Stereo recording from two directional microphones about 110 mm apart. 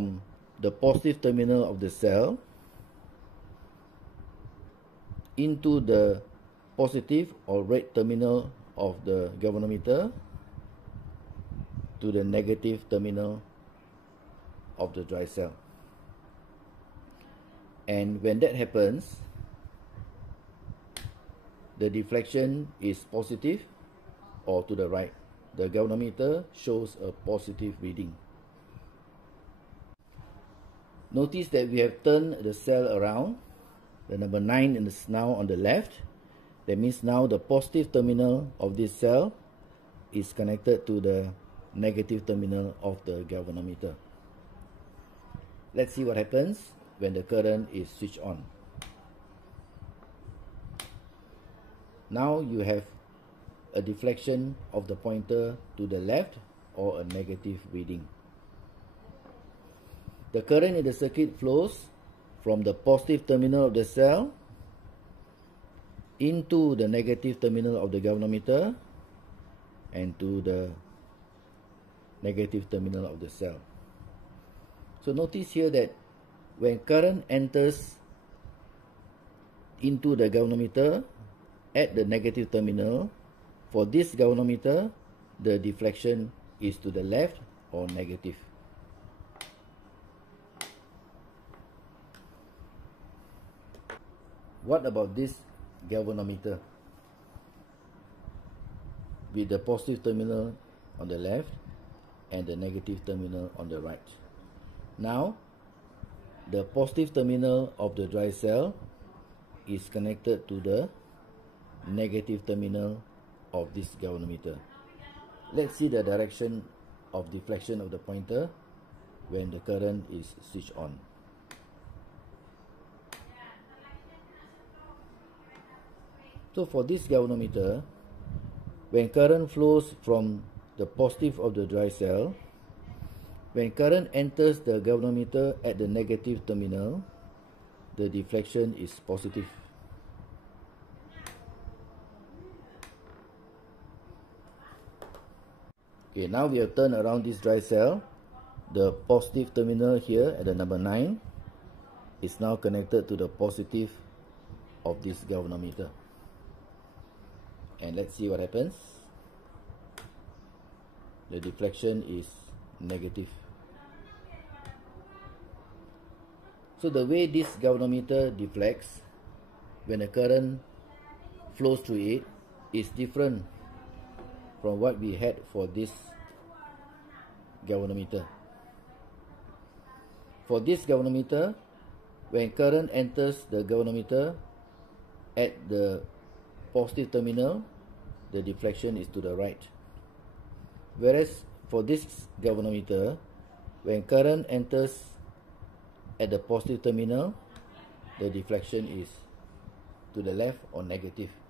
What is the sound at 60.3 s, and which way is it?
Speech, 60° right (ahead or behind).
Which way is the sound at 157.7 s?
50° right (ahead or behind).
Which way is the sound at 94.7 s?
25° right (ahead or behind).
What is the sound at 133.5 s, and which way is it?
Speech, 65° right (ahead or behind).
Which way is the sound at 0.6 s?
75° right (ahead or behind).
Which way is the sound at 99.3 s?
45° right (ahead or behind).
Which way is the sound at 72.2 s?
70° right (ahead or behind).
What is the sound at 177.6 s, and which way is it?
Speech, 55° right (ahead or behind).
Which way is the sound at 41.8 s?
90° right.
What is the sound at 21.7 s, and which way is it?
Speech, 55° right (ahead or behind).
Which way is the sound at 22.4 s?
55° right (ahead or behind).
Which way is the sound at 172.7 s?
70° right (ahead or behind).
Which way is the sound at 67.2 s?
75° right (ahead or behind).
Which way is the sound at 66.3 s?
65° right (ahead or behind).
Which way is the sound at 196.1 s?
55° right (ahead or behind).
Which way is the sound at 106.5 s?
70° right (ahead or behind).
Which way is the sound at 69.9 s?
90° right.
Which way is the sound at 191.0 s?
55° right (ahead or behind).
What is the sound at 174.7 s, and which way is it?
Speech, 45° right (ahead or behind).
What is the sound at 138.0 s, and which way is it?
Speech, 55° right (ahead or behind).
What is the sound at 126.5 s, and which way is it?
Speech, 45° right (ahead or behind).